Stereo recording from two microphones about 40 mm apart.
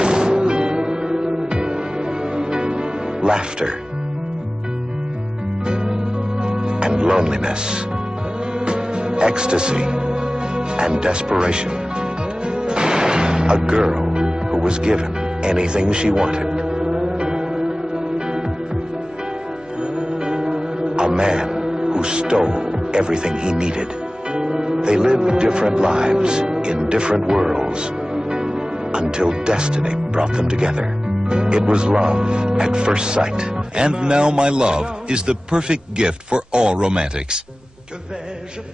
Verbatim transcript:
Laughter and loneliness, ecstasy and desperation. A girl who was given anything she wanted. A man who stole everything he needed. They lived different lives in different worlds until destiny brought them together. It was love at first sight. And Now My Love is the perfect gift for all romantics.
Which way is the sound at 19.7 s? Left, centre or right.
Right.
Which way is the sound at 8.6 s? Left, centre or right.
Right.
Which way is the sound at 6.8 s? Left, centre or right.
Right.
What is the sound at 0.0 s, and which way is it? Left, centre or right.
Music, right.